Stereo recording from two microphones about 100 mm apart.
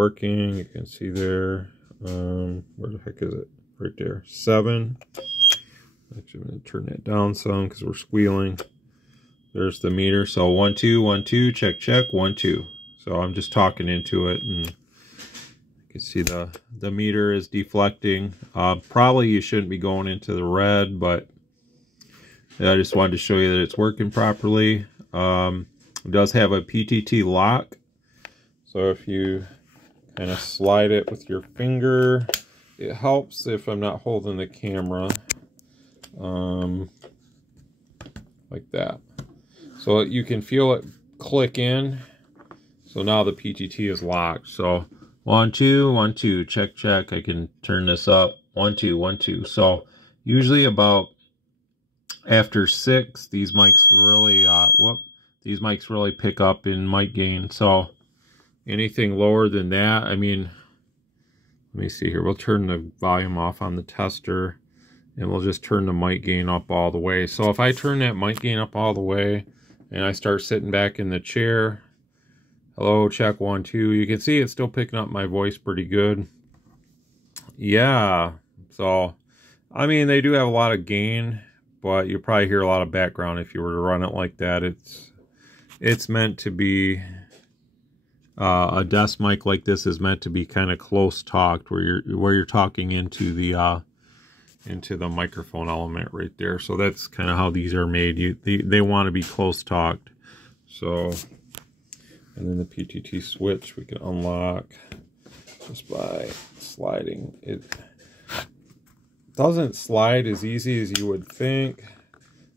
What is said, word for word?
working. You can see there. Um, where the heck is it? Right there. Seven. Actually, I'm going to turn that down some because we're squealing. There's the meter. So one, two, one, two, check, check, one, two. So I'm just talking into it, and you can see the, the meter is deflecting. Uh, probably you shouldn't be going into the red, but I just wanted to show you that it's working properly. Um, it does have a P T T lock. So if you kind of slide it with your finger, it helps if I'm not holding the camera. Um, like that. So you can feel it click in. So now the P T T is locked. So one, two, one, two, check, check. I can turn this up. One, two, one, two. So usually about after six, these mics really, uh, whoop, these mics really pick up in mic gain. So anything lower than that, I mean, let me see here. We'll turn the volume off on the tester, and we'll just turn the mic gain up all the way. So if I turn that mic gain up all the way, and I start sitting back in the chair, hello, check, one, two, you can see it's still picking up my voice pretty good. Yeah, so, I mean, they do have a lot of gain, but you'll probably hear a lot of background if you were to run it like that. It's it's meant to be, uh, a desk mic like this is meant to be kind of close talked, where you're where you're talking into the uh, into the microphone element right there. So that's kind of how these are made. You they, they want to be close talked. So, and then the P T T switch we can unlock just by sliding it. Doesn't slide as easy as you would think.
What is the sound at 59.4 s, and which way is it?
Speech, 30° left (ahead or behind).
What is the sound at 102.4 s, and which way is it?
Speech, 10° left (ahead or behind).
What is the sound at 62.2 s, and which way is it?
Speech, 15° left (ahead or behind).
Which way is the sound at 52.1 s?
30° left (ahead or behind).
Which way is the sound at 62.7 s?
35° left (ahead or behind).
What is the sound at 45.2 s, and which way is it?
Speech, 45° left (ahead or behind).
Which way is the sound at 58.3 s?
15° left (ahead or behind).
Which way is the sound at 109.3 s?
20° left (ahead or behind).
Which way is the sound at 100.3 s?
10° left (ahead or behind).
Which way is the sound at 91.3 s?
45° left (ahead or behind).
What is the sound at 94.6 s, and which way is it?
Speech, 10° left (ahead or behind).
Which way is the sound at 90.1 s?
35° left (ahead or behind).